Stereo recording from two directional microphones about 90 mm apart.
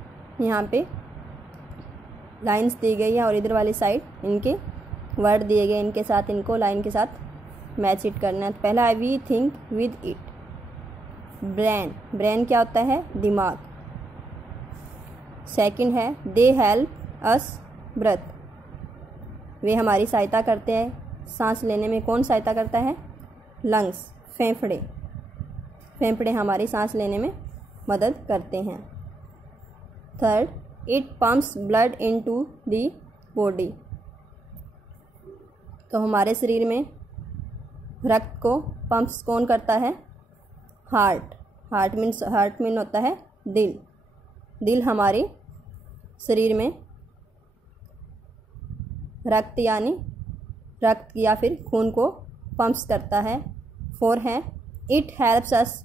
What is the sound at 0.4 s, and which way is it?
A woman's voice, 25° right (ahead or behind).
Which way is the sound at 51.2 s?
25° right (ahead or behind).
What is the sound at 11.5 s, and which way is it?
A woman's voice, 25° right (ahead or behind).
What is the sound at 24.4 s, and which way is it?
A woman's voice, 25° right (ahead or behind).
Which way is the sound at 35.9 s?
20° right (ahead or behind).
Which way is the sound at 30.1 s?
20° right (ahead or behind).